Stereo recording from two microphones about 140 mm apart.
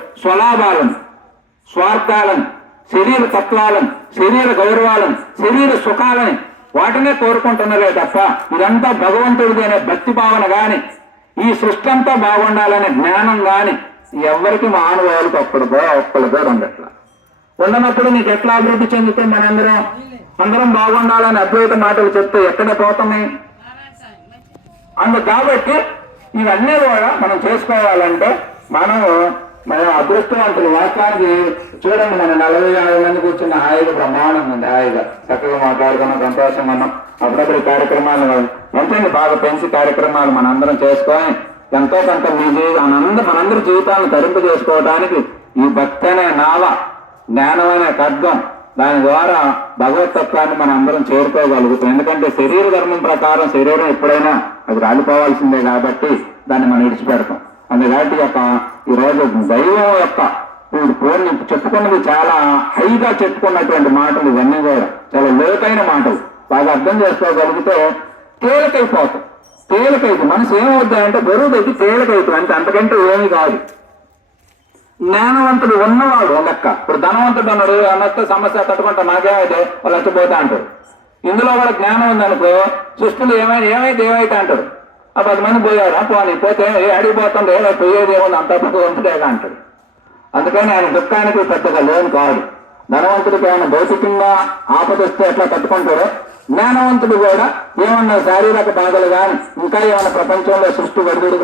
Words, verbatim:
స్వలాభాలను, స్వార్థాలను, శరీర తత్వాలను, శరీర గౌరవాలను, శరీర సుఖాలని వాటినే కోరుకుంటున్నారే తప్ప ఇదంతా భగవంతుడిది అనే భక్తి భావన గాని, ఈ సృష్టి అంతా బాగుండాలనే జ్ఞానం గాని ఎవరికి మానవాళ్ళకి ఒక్కడికో ఒక్కడికో ఉండట్లా. ఉండనప్పుడు నీకు ఎట్లా అభివృద్ధి చెందుతూ మనందరం అందరం బాగుండాలని అద్వైత మాటలు చెప్తే ఎక్కడ పోతున్నాయి? అందు కాబట్టి ఇవన్నీ కూడా మనం చేసుకోవాలంటే మనము మన అదృష్టవంతులు. వాస్తవానికి చూడండి, మన నలభై యాభై మంది కూర్చున్న హాయిగా బ్రహ్మాండం ఉంది, హాయిగా చక్కగా మాట్లాడుకున్నాం, సంతోషంగా ఉన్నాం. అప్పుడప్పుడు కార్యక్రమాలు ఎంతండి బాగా పెంచి కార్యక్రమాలు మనందరం చేసుకొని ఎంతో కొంత మీ జీవితం మనందరి జీవితాలను తరింపు చేసుకోవడానికి ఈ భక్తి అనే నావ, జ్ఞానం అనే ఖడ్గం, దాని ద్వారా భగవతత్వాన్ని మనం అందరం చేరుకోగలుగుతాం. ఎందుకంటే శరీర ధర్మం ప్రకారం శరీరం ఎప్పుడైనా అది రాలిపోవాల్సిందే కాబట్టి దాన్ని మనం విడిచిపెడతాం. అందుకని యొక్క ఈరోజు దైవం యొక్క పూర్ణ చెప్పుకున్నది చాలా హైగా చెప్పుకున్నటువంటి మాటలు, ఇవన్నీ కూడా చాలా లోతైన మాటలు. బాగా అర్థం చేసుకోగలిగితే తేలికైపోతాం. తేలికైతే మనసు ఏమవుతాయంటే బరువు తగ్గి తేలికైతుంది అంటే, అంతకంటే ఏమి కాదు. జ్ఞానవంతుడు ఉన్నవాడు లెక్క. ఇప్పుడు ధనవంతుడు అన్నాడు, అన్నతో సమస్య తట్టుకుంటా నాకేమైతే వాళ్ళు వచ్చిపోతా అంటారు. ఇందులో కూడా జ్ఞానం ఉందనుకో, సృష్టిలో ఏమైనా ఏమైతే ఏమైతే అంటారు. ఆ పది మంది పోయారా పోనీ, పోతే అడిగిపోతుంది, ఏమై పోయేది ఏముంది అంత భగవంతుడేగా అంటాడు. అందుకని ఆయన దుఃఖానికి పెద్దగా లోన్ కాదు. ధనవంతుడికి ఆయన భౌతికంగా ఆపదొస్తే ఎట్లా తట్టుకుంటాడో, జ్ఞానవంతుడు కూడా ఏమన్నా శారీరక బాధలు కానీ ఇంకా ఏమైనా ప్రపంచంలో సృష్టి వడుగుడు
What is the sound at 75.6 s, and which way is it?
A man's voice, centre (ahead or behind).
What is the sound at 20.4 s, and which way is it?
A man's voice, 60° right (ahead or behind).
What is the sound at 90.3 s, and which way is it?
A man's voice, 35° left (ahead or behind).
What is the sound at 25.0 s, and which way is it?
A man's voice, 60° left (ahead or behind).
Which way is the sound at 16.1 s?
35° right (ahead or behind).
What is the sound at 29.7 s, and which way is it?
A man's voice, 55° left (ahead or behind).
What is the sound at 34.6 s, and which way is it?
A man's voice, 90° left.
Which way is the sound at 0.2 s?
45° left (ahead or behind).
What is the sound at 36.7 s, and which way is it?
A man's voice, 70° left (ahead or behind).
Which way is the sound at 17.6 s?
45° right (ahead or behind).